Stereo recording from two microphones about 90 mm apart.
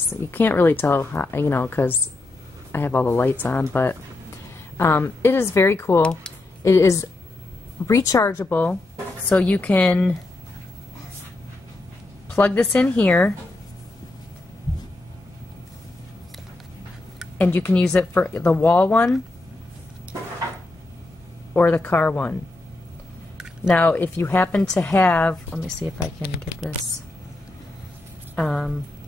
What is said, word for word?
So you can't really tell, how, you know, because I have all the lights on, but um, it is very cool. It is rechargeable, so you can plug this in here and you can use it for the wall one or the car one. Now if you happen to have, let me see if I can get this, um,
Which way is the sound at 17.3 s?
20° left (ahead or behind).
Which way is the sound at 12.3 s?
15° left (ahead or behind).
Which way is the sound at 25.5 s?
5° left (ahead or behind).